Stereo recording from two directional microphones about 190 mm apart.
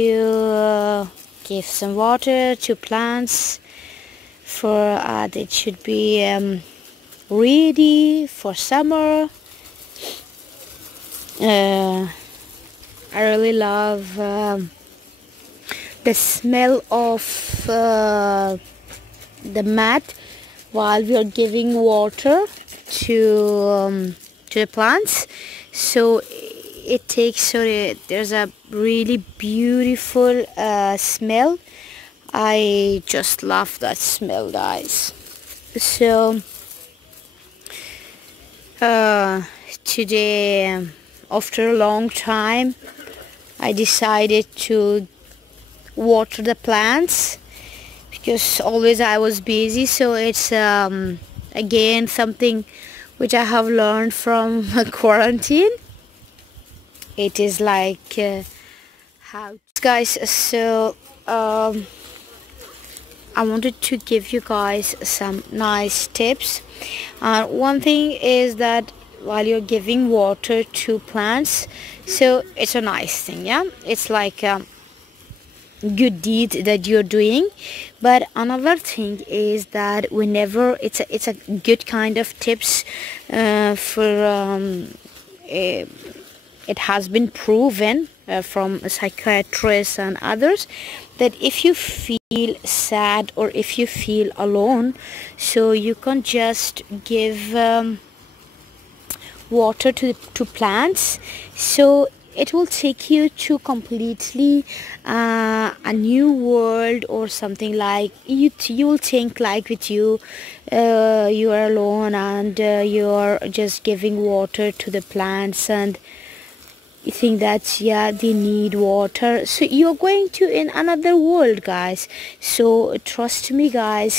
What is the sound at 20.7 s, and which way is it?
Speech, 20° right (ahead or behind).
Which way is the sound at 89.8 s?
10° right (ahead or behind).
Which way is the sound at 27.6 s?
5° left (ahead or behind).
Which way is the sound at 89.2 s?
10° left (ahead or behind).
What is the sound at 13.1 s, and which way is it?
Speech, 25° right (ahead or behind).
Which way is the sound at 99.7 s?
10° right (ahead or behind).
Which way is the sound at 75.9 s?
15° right (ahead or behind).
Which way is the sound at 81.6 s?
Centre (ahead or behind).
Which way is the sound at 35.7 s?
5° left (ahead or behind).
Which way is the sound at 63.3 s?
Centre (ahead or behind).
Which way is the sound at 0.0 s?
5° left (ahead or behind).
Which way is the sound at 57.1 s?
5° left (ahead or behind).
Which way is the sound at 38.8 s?
5° left (ahead or behind).